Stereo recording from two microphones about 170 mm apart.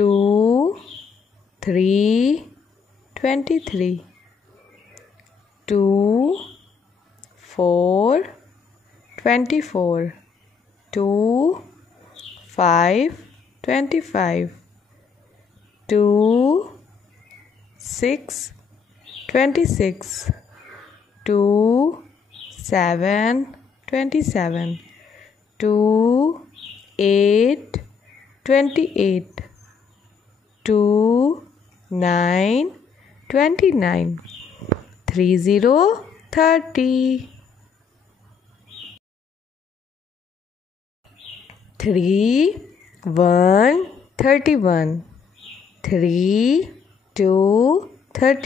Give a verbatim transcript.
two, three, twenty-three. Two, four, twenty-four. Two, five, twenty-five. Two, six, twenty-six. Two, seven, twenty-seven. Two, eight, twenty-eight. Two, nine, twenty-nine. Three zero, thirty. Three, one, thirty-one. Three, two, thirty.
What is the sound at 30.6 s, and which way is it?
A woman's voice, 40° left (ahead or behind).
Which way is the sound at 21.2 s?
40° left (ahead or behind).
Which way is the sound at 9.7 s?
40° left (ahead or behind).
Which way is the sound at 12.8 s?
40° left (ahead or behind).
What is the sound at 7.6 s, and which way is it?
Speech, 40° left (ahead or behind).